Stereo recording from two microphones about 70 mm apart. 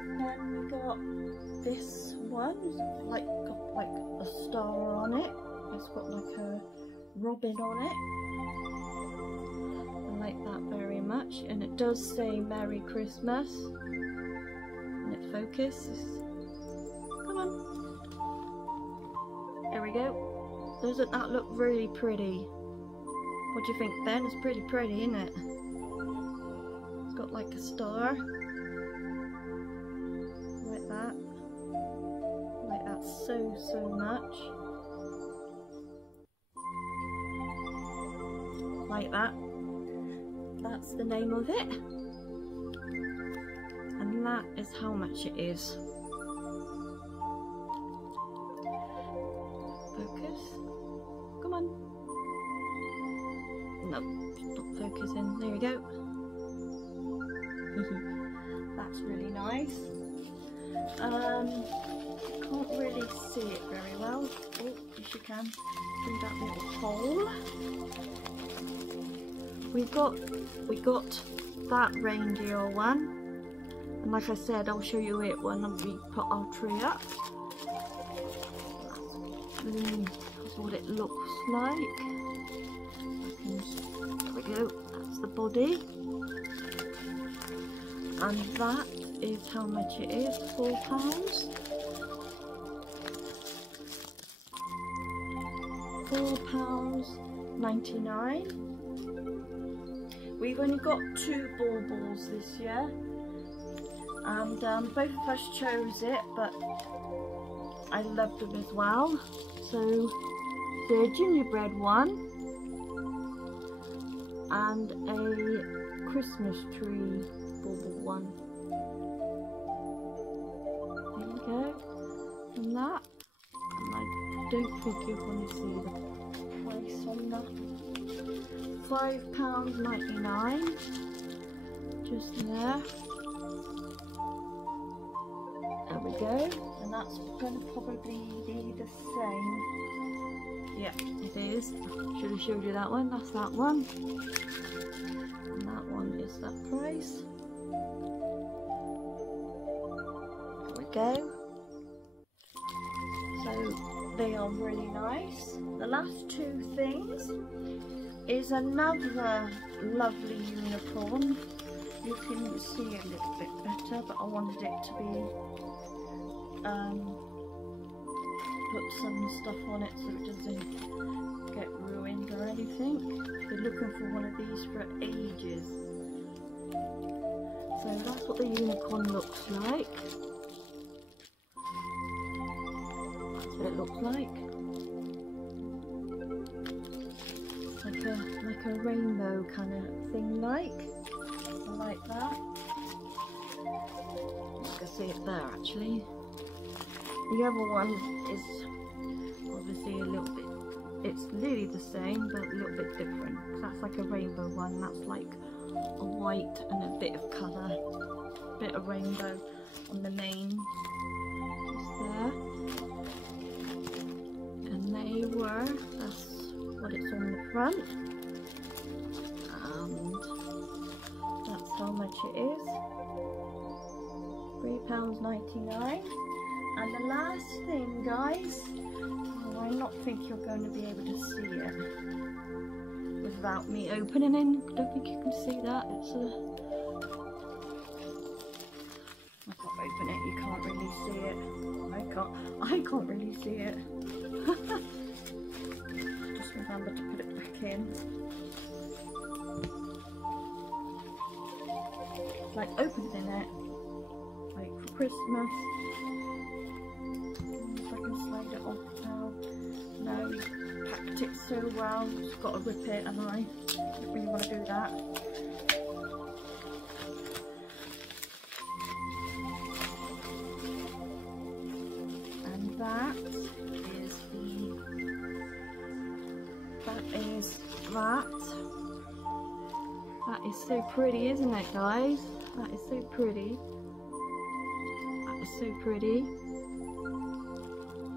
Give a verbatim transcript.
Then we got this one, like got like a star on it. It's got like a robin on it. I like that very much, and it does say Merry Christmas. And it focuses. Come on. There we go. Doesn't that look really pretty? What do you think then? It's pretty pretty, isn't it? It's got like a star. Like that. Like that so, so much. Like that. That's the name of it. And that is how much it is. Focus. Come on. No, stop focusing. There we go. That's really nice. Um, can't really see it very well. Oh, yes you can. Through that little hole. We've got we got that reindeer one. And like I said, I'll show you it when we put our tree up. Mm, that's what it looks like. There we go, that's the body. And that is how much it is, four pounds. Four pounds ninety-nine. We've only got two baubles this year. And um, both of us chose it, but I love them as well. So the gingerbread one and a Christmas tree bauble one. There we go. And that. And I don't think you're going to see the price on that. five pounds ninety-nine. Just there. There we go, and that's going to probably be the same. Yeah, it is. Should have showed you that one. That's that one. And that one is that price. There we go. So they are really nice. The last two things is another lovely unicorn. You can see a little bit better, but I wanted it to be um, put some stuff on it so it doesn't get ruined or anything. Been looking for one of these for ages. So that's what the unicorn looks like. That's what it looks like. Like a like a rainbow kind of thing, like. I like that. You can see it there actually. The other one is obviously a little bit, it's nearly the same but a little bit different. That's like a rainbow one, that's like a white and a bit of colour, a bit of rainbow on the main. Just there. And they were, that's what it's on the front. And that's how much it is. three pounds ninety-nine. And the last thing, guys, oh, I not think you're going to be able to see it without me opening it. I don't think you can see that. It's a... I can't open it. You can't really see it. I can't. I can't really see it. Just remember to put it back in. Like opening it, like for Christmas. If I can slide it off now. No, packed it so well. Just got to rip it, and I don't really want to do that. And that is the. That is that. That is so pretty, isn't it, guys? That is so pretty. That is so pretty.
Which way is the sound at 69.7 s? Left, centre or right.
Centre.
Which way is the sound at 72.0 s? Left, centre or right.
Centre.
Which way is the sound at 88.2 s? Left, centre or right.
Centre.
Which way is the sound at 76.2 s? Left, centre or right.
Centre.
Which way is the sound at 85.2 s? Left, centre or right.
Centre.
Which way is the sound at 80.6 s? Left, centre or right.
Centre.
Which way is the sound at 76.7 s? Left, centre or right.
Left.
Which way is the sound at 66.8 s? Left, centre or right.
Centre.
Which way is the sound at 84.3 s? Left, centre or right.
Centre.